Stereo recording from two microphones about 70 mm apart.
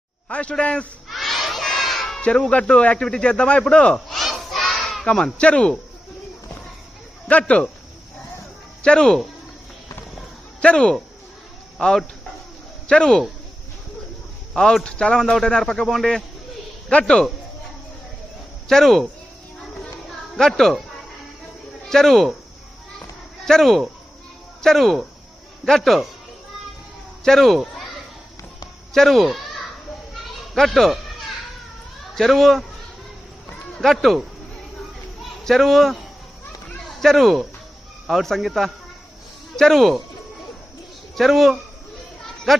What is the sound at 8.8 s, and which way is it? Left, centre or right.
Speech, centre.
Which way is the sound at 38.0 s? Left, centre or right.
Centre.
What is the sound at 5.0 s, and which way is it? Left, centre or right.
Speech, centre.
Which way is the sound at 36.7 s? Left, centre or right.
Centre.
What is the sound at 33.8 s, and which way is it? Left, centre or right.
Speech, centre.